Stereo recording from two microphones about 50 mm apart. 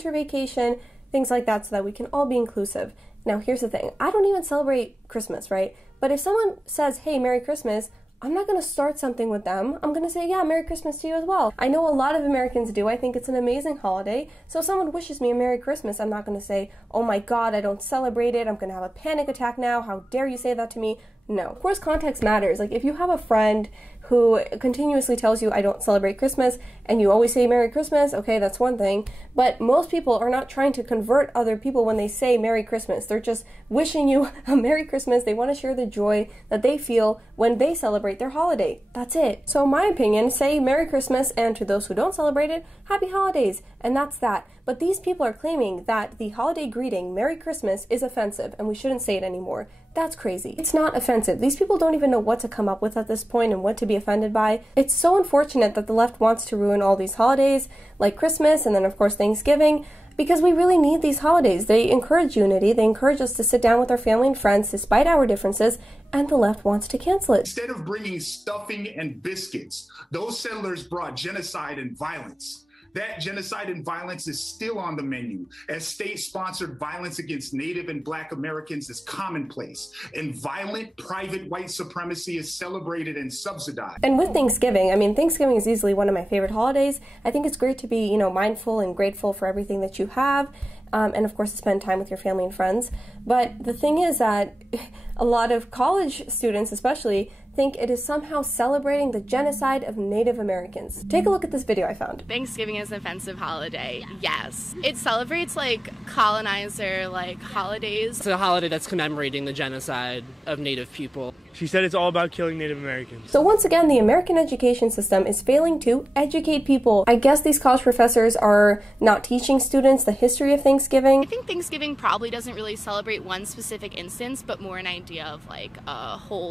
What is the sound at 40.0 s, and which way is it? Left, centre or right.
Speech, right.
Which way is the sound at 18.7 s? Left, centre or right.
Left.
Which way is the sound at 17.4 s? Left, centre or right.
Centre.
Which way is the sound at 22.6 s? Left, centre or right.
Right.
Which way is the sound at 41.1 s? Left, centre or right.
Centre.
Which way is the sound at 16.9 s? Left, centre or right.
Left.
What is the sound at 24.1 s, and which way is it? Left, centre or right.
Speech, right.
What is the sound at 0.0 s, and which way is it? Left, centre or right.
Speech, centre.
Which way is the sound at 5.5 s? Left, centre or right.
Centre.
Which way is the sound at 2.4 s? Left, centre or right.
Right.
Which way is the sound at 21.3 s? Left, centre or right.
Centre.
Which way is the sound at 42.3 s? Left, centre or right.
Centre.